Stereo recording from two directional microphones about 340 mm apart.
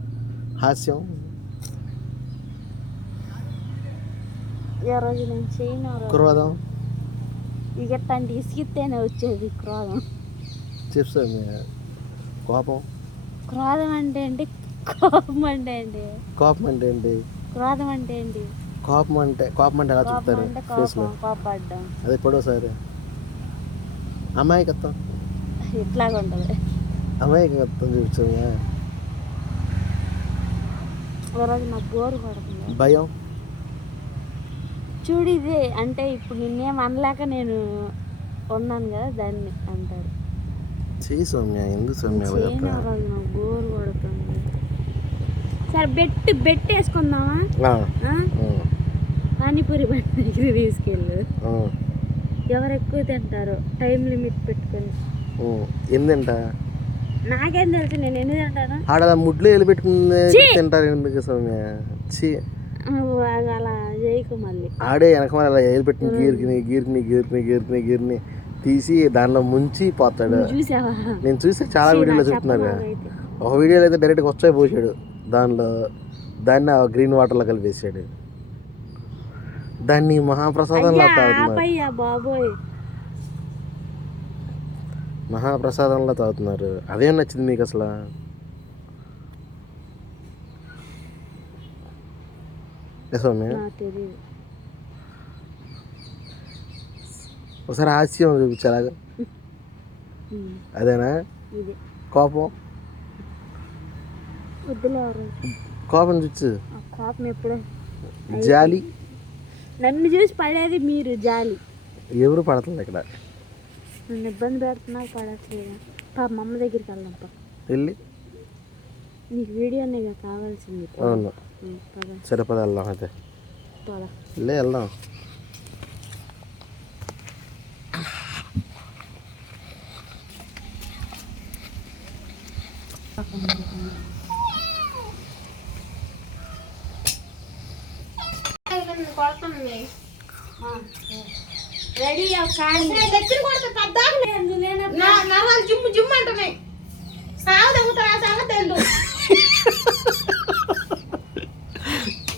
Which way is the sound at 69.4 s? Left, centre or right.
Centre.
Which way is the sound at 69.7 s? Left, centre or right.
Centre.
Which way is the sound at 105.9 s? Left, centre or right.
Centre.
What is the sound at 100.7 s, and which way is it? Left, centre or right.
Speech, centre.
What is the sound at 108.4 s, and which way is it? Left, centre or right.
Speech, centre.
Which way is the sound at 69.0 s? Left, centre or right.
Centre.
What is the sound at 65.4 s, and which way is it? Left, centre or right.
Speech, centre.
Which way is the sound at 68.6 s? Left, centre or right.
Centre.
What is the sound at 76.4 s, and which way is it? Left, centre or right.
Speech, centre.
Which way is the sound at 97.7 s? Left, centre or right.
Centre.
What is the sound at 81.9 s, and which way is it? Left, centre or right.
Speech, right.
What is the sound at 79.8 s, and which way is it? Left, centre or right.
Speech, centre.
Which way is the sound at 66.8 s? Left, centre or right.
Centre.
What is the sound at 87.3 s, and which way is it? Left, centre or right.
Speech, centre.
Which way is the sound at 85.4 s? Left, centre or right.
Centre.